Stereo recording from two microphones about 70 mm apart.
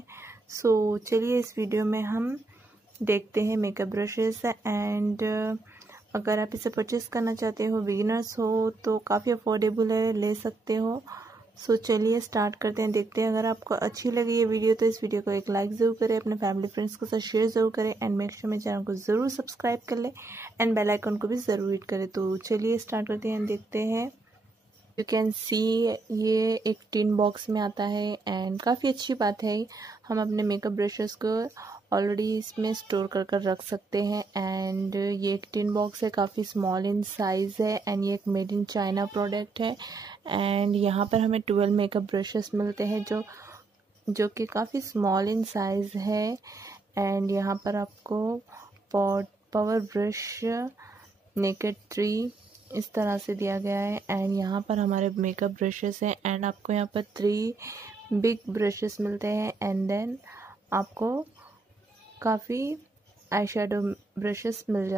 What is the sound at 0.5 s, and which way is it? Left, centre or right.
Speech, right.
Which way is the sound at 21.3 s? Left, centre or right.
Right.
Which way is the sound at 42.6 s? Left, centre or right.
Right.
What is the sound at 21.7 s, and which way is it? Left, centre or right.
Speech, right.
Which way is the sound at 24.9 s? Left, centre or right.
Right.